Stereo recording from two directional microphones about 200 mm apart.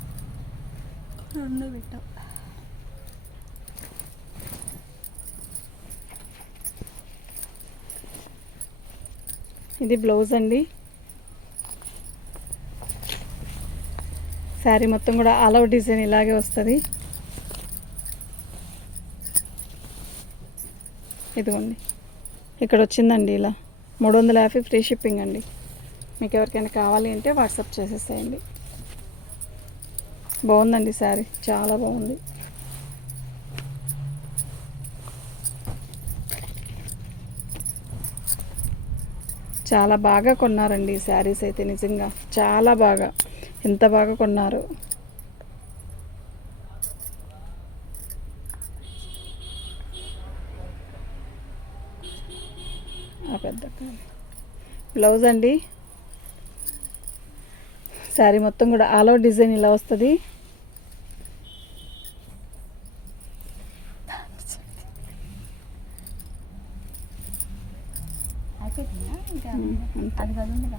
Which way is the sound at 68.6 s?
20° right (ahead or behind).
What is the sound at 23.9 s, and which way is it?
Speech, 35° left (ahead or behind).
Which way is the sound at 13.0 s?
50° left (ahead or behind).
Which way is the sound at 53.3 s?
45° left (ahead or behind).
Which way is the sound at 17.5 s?
25° left (ahead or behind).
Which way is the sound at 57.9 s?
40° left (ahead or behind).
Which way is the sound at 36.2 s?
40° left (ahead or behind).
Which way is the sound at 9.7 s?
50° left (ahead or behind).